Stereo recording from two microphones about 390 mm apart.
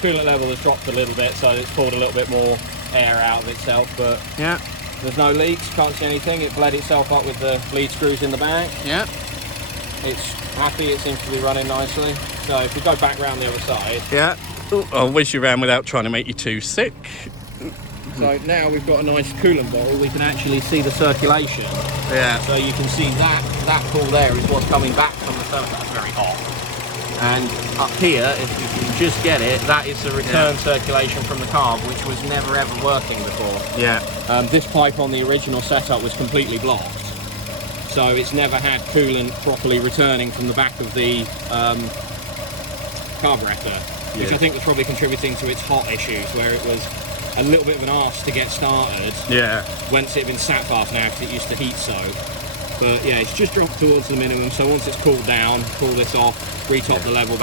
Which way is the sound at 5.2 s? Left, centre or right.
Centre.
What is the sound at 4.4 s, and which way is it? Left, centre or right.
Speech, centre.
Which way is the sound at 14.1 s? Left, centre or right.
Centre.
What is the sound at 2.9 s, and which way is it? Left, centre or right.
Speech, centre.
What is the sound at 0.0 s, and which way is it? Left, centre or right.
Speech, centre.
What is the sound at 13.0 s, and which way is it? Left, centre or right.
Speech, centre.